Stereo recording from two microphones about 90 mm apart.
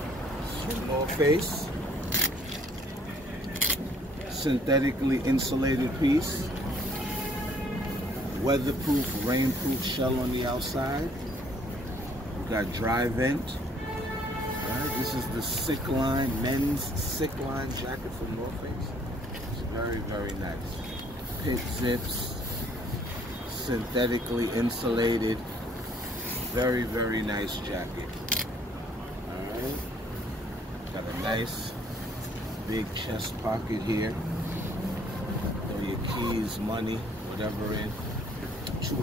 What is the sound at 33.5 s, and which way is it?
Speech, 25° right (ahead or behind).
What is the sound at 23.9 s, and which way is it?
Speech, 60° right (ahead or behind).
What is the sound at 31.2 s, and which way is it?
Speech, 55° right (ahead or behind).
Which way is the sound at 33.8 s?
45° right (ahead or behind).